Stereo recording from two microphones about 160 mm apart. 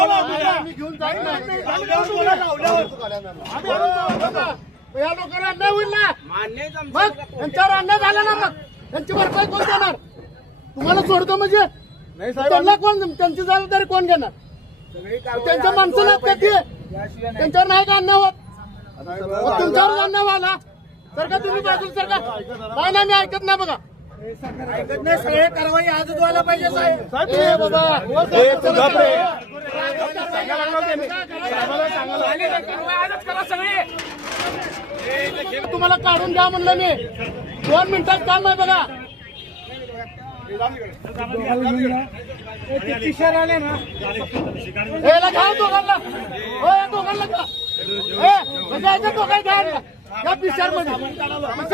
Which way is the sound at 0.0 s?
45° right (ahead or behind).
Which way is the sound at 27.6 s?
15° left (ahead or behind).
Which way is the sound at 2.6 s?
25° right (ahead or behind).